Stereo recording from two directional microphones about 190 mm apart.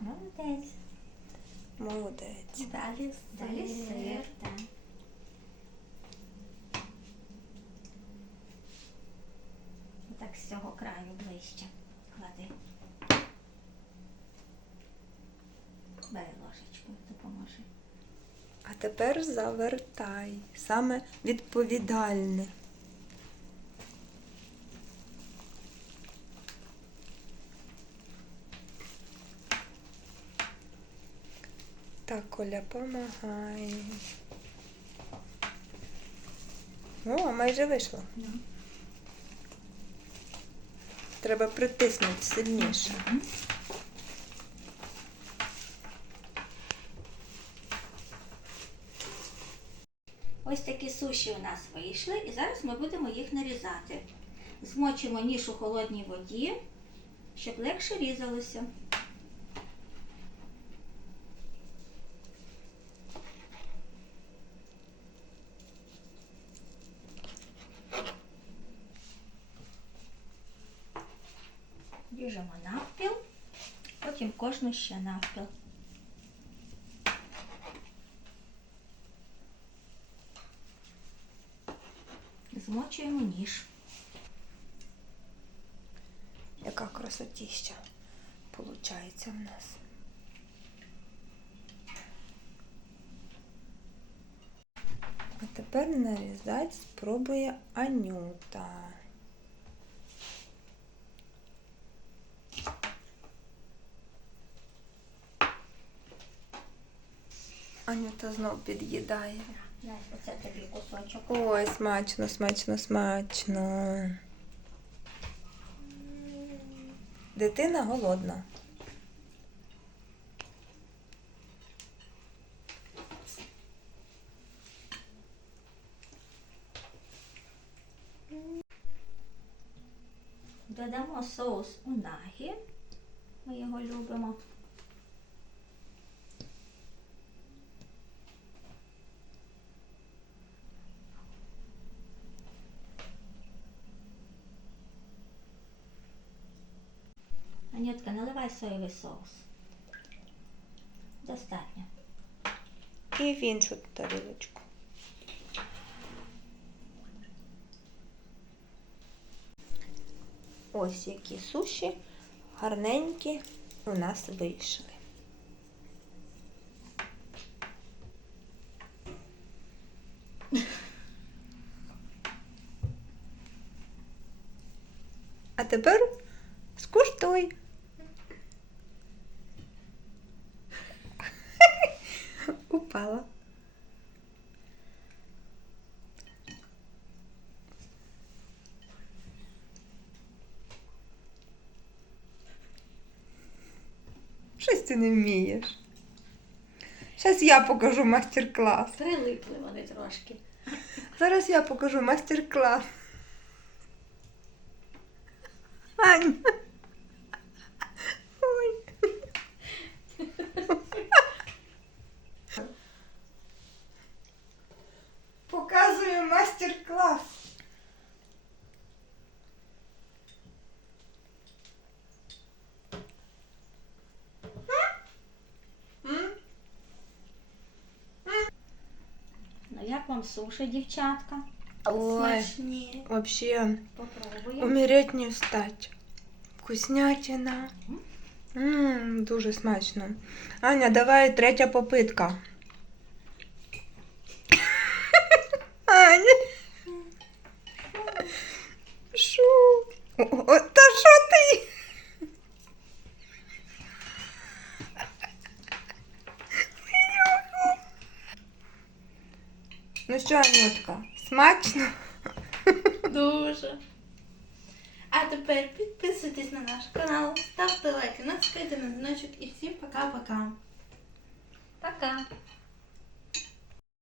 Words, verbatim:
Молодець. Молодець. Далі сир. Далі сир, так. Так з цього краю ближче клади. Бери ложечку, допоможи. А тепер завертай. Саме відповідальне. Так, Коля, помагай. О, майже вийшло. Да. Треба притиснути сильніше. Mm-hmm. Ось такі суші у нас вийшли, і зараз ми будемо їх нарізати. Змочимо ніж у холодній воді, щоб легше різалося. Ріжемо навпіл, потім кожну ще навпіл. Змочуємо ніж. Яка красотіща виходить в нас. А тепер нарізати спробує Анюта. Анюта знов під'їдає. Оце тобі кусочок. Ой, смачно, смачно, смачно. Дитина голодна. Додамо соус унагі. Ми його любимо. Анютка, наливай соєвий соус. Достатньо. І в іншу тарілочку. Ось які суші гарненькі у нас вийшли. А тепер скуштуй. Упала. Щось ти не вмієш. Зараз я покажу майстер-клас. Прилипли вони трошки. Зараз я покажу майстер-клас. Ань. Ой. Показую майстер-клас. Ну, як вам суші, дівчатка? Ой, смачні. Вообще, умереть не встать. Вкуснятина. Ммм, дуже смачно. Аня, давай третя попитка. Аня. Шо? Та що ти? Ну що, Анютка, смачно? Дуже. А тепер підписуйтесь на наш канал, ставте лайки, натискайте на дзвіночок і всім пока-пока. Пока.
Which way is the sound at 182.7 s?
5° right (ahead or behind).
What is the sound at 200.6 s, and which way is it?
A woman's voice, 5° right (ahead or behind).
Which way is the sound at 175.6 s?
5° right (ahead or behind).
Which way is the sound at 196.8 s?
5° right (ahead or behind).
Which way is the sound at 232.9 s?
5° left (ahead or behind).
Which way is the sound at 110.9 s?
5° right (ahead or behind).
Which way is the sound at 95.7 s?
15° right (ahead or behind).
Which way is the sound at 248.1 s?
5° right (ahead or behind).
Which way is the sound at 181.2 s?
Centre (ahead or behind).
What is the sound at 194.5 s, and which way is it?
Speech, 5° right (ahead or behind).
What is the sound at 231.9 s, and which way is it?
Speech, 15° right (ahead or behind).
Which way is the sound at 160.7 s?
Centre (ahead or behind).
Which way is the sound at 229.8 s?
25° left (ahead or behind).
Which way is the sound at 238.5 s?
5° left (ahead or behind).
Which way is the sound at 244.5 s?
5° left (ahead or behind).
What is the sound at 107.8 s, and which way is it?
A woman's voice, 5° right (ahead or behind).